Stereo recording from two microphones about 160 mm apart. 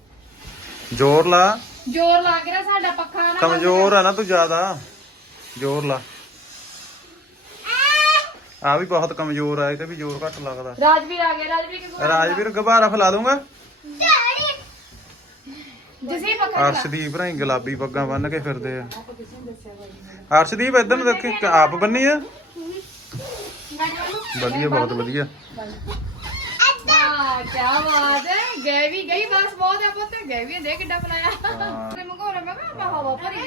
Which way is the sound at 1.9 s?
70° right (ahead or behind).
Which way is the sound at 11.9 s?
15° right (ahead or behind).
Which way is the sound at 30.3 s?
75° right (ahead or behind).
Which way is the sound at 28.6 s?
90° right.